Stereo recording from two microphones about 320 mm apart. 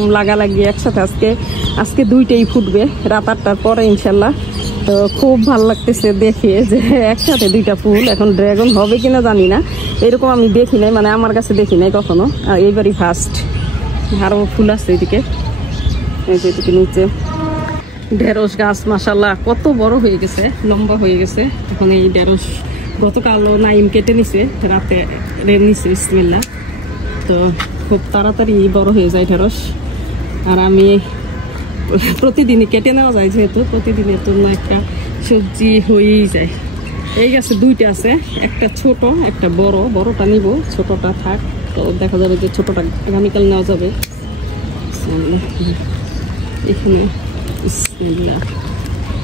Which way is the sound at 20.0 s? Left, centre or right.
Centre.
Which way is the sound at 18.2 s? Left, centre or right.
Centre.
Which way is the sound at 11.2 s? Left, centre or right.
Centre.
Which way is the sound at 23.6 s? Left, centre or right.
Right.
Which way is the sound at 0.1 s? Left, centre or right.
Centre.